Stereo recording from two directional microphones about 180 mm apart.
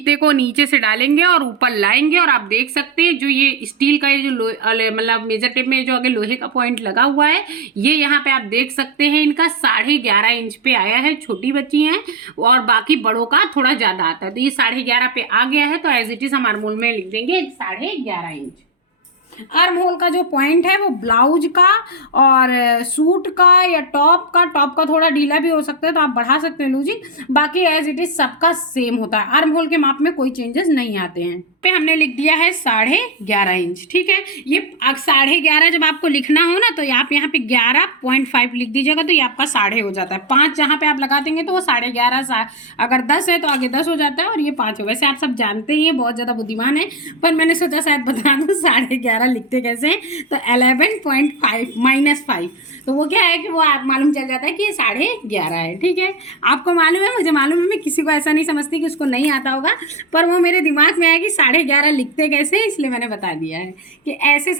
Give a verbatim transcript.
को नीचे से डालेंगे और ऊपर लाएंगे और आप देख सकते हैं जो ये स्टील का ये जो मतलब मेजर टेप में जो आगे लोहे का पॉइंट लगा हुआ है ये यहाँ पे आप देख सकते हैं इनका साढ़े ग्यारह इंच पे आया है। छोटी बच्ची हैं और बाकी बड़ों का थोड़ा ज्यादा आता है, तो ये साढ़े ग्यारह पे आ गया है, तो एज इट इज हम आर्महोल में लिख देंगे साढ़े ग्यारह इंच। आर्महोल का जो पॉइंट है वो ब्लाउज का और सूट का या टॉप का टॉप का थोड़ा ढीला भी हो सकता है तो आप बढ़ा सकते हैं लूजिंग, बाकी एज इट इज सबका सेम होता है। आर्महोल के माप में कोई चेंजेस नहीं आते हैं। पे हमने लिख दिया है साढ़े ग्यारह इंच। ठीक है, ये साढ़े ग्यारह जब आपको लिखना हो ना तो आप यहाँ पे ग्यारह पॉइंट फाइव लिख दीजिएगा तो ये आपका साढ़े हो जाता है। पाँच जहाँ पे आप लगा देंगे तो वो साढ़े ग्यारह, अगर दस है तो आगे दस हो जाता है और ये पाँच हो। वैसे आप सब जानते ही हैं, बहुत ज़्यादा बुद्धिमान है, पर मैंने सोचा शायद बता दूँ साढ़े ग्यारह लिखते कैसे हैं। तो eleven point five minus five तो वो क्या है कि वो आप मालूम चल जाता है कि ये साढ़े ग्यारह है। ठीक है, आपको मालूम है, मुझे मालूम है, मैं किसी को ऐसा नहीं समझती कि उसको नहीं आता होगा, पर वो मेरे दिमाग में आया कि साढ़े ग्यारह लिखते कैसे, इसलिए मैंने बता दिया है कि ऐसे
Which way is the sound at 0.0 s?
65° right (ahead or behind).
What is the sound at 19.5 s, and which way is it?
A woman's voice, 50° left (ahead or behind).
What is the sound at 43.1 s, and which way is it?
A woman's voice, 45° left (ahead or behind).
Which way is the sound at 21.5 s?
60° left (ahead or behind).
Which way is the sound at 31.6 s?
40° left (ahead or behind).